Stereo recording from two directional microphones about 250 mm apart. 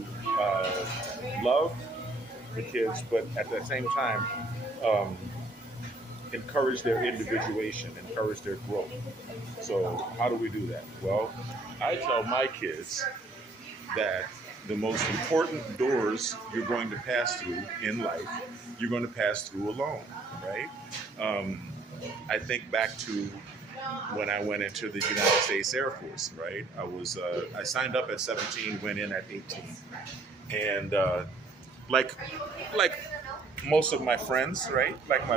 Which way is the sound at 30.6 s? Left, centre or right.
Centre.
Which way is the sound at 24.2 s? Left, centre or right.
Centre.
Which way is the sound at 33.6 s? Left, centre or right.
Centre.